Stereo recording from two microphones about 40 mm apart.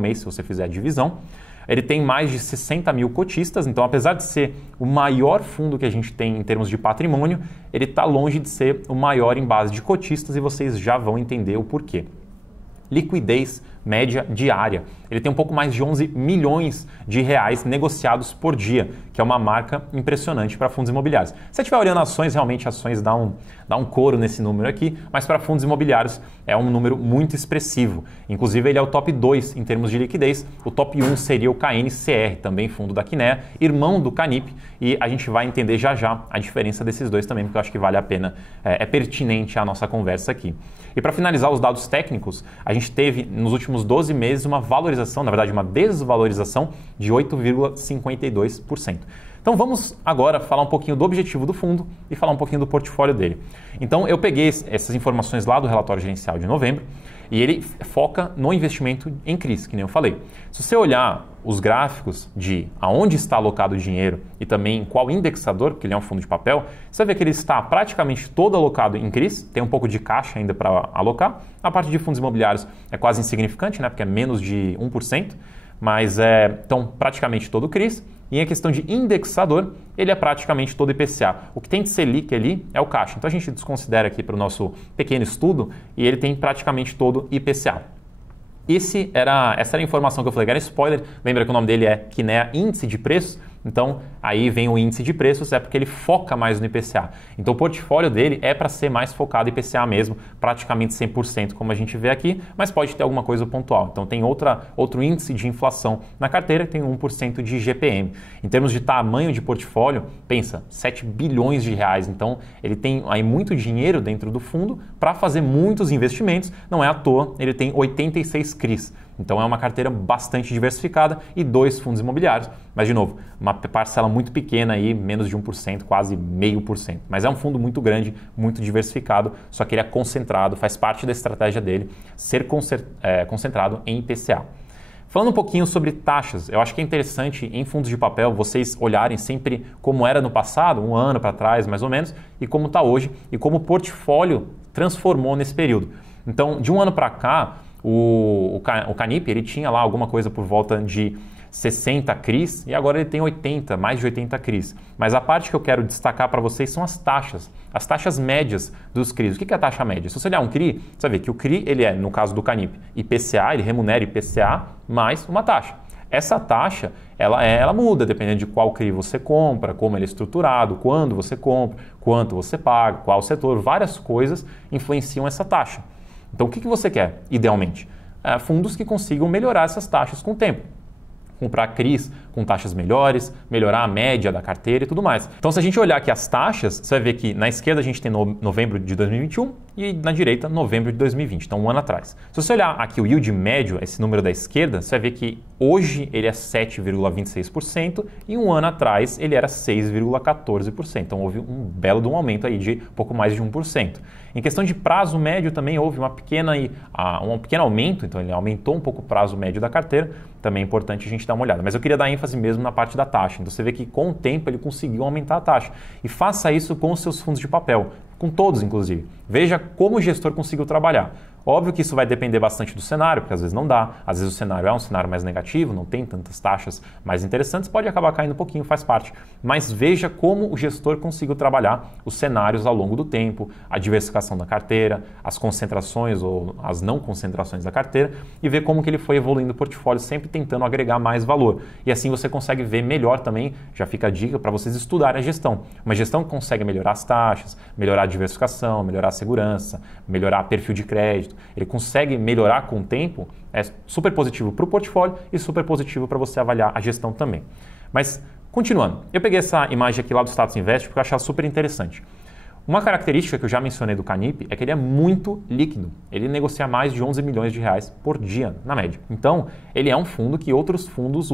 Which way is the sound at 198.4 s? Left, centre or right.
Centre.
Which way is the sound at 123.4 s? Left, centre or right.
Left.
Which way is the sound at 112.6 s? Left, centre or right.
Centre.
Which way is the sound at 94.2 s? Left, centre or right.
Centre.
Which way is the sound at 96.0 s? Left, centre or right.
Centre.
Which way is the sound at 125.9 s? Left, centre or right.
Left.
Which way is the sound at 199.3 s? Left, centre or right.
Left.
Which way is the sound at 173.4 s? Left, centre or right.
Centre.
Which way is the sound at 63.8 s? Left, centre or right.
Left.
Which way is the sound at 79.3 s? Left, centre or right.
Centre.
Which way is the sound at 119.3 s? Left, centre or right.
Centre.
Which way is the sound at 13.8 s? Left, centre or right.
Left.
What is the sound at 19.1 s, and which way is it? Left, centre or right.
A man's voice, left.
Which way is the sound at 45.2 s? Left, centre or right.
Left.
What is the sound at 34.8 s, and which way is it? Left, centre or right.
Speech, left.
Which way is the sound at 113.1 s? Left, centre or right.
Centre.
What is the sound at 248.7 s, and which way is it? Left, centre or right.
Speech, centre.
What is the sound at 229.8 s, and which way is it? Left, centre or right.
Speech, centre.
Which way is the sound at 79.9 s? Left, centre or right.
Left.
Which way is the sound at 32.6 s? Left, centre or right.
Centre.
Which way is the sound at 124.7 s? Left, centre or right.
Centre.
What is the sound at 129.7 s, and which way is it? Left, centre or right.
Speech, centre.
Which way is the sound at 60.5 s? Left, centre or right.
Left.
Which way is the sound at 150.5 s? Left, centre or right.
Left.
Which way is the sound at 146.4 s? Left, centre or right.
Left.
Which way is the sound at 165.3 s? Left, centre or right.
Centre.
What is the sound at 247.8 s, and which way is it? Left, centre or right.
Speech, left.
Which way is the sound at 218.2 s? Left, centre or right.
Left.